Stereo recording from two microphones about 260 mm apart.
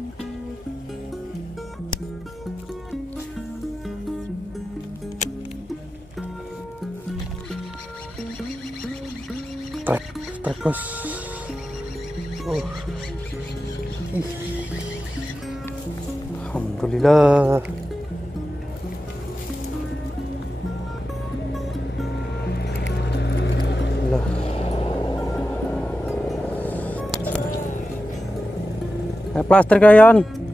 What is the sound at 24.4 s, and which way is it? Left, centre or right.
Vehicle, left.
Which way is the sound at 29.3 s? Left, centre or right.
Centre.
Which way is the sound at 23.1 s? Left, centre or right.
Left.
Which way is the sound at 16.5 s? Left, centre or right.
Centre.